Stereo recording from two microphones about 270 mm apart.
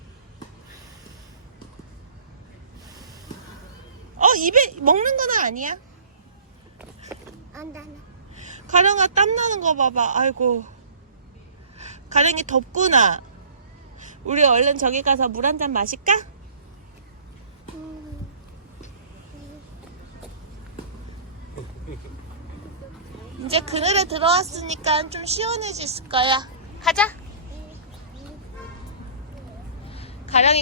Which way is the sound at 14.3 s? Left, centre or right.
Right.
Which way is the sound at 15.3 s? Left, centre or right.
Right.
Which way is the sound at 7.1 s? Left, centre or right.
Centre.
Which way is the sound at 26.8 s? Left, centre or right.
Centre.